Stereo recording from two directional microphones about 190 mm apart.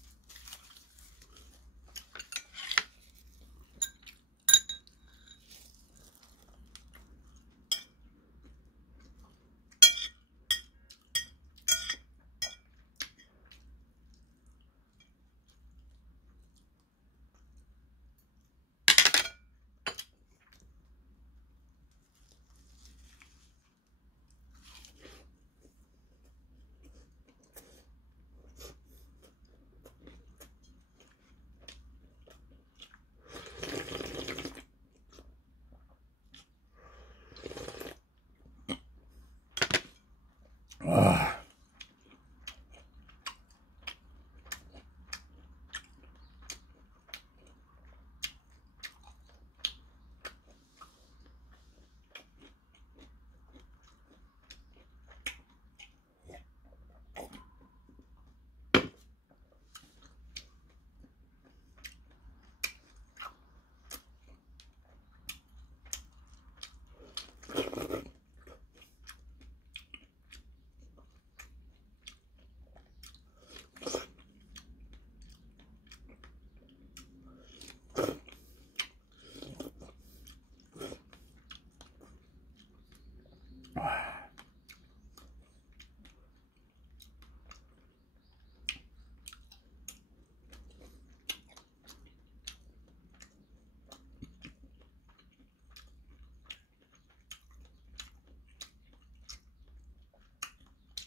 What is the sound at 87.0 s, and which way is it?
Scissors, 15° right (ahead or behind).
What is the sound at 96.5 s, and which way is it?
Biting, 15° right (ahead or behind).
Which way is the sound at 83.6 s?
15° right (ahead or behind).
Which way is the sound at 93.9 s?
15° right (ahead or behind).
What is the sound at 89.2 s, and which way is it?
Biting, 15° right (ahead or behind).